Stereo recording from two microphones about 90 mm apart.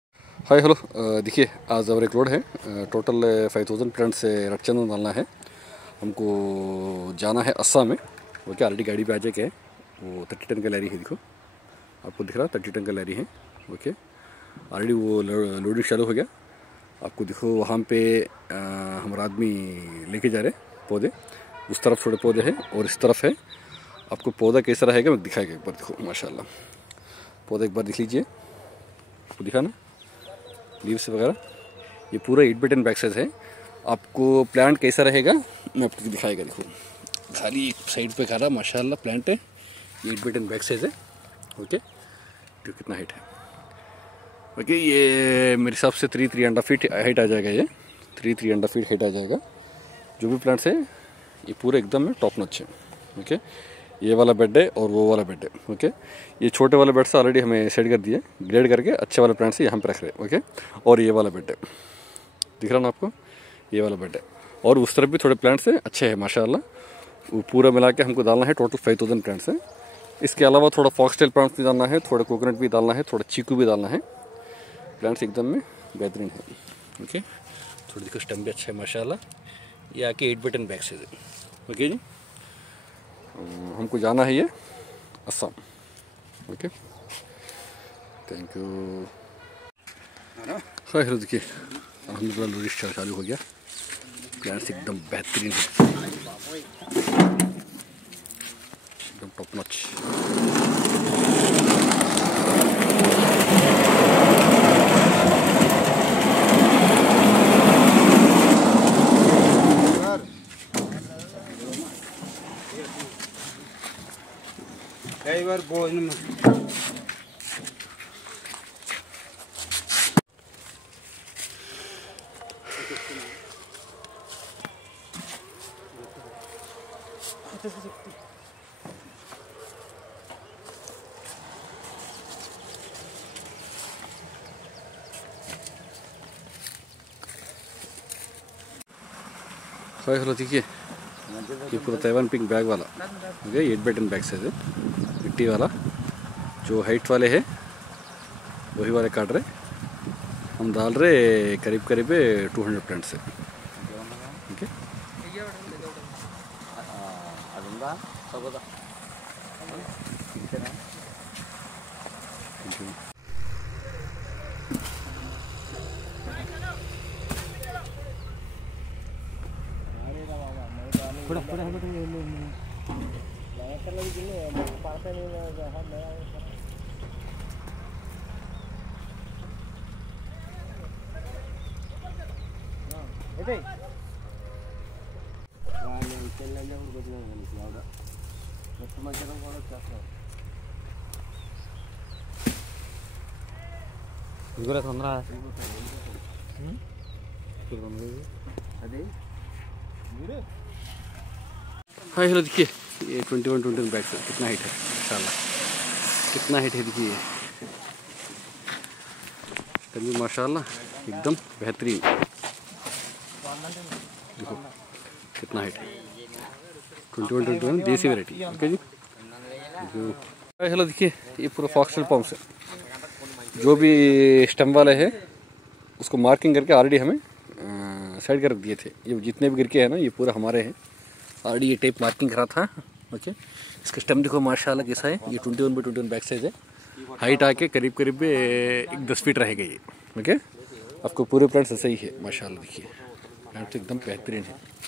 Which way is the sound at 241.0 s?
45° right (ahead or behind).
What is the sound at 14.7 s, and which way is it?
Speech, 25° left (ahead or behind).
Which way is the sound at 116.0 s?
45° left (ahead or behind).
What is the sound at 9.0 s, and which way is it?
Speech, 20° left (ahead or behind).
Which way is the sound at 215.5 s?
25° left (ahead or behind).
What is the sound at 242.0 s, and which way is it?
Speech, 10° right (ahead or behind).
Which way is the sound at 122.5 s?
Centre (ahead or behind).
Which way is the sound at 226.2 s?
10° right (ahead or behind).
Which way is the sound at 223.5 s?
30° right (ahead or behind).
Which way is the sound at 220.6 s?
20° right (ahead or behind).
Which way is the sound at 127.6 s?
5° left (ahead or behind).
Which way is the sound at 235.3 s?
45° right (ahead or behind).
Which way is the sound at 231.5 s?
65° right (ahead or behind).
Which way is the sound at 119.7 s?
40° left (ahead or behind).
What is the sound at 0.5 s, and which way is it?
Speech, 15° right (ahead or behind).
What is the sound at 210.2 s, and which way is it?
Speech, 5° left (ahead or behind).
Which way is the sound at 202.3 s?
5° left (ahead or behind).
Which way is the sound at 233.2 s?
45° right (ahead or behind).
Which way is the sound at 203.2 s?
20° left (ahead or behind).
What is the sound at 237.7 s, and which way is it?
Speech, 20° left (ahead or behind).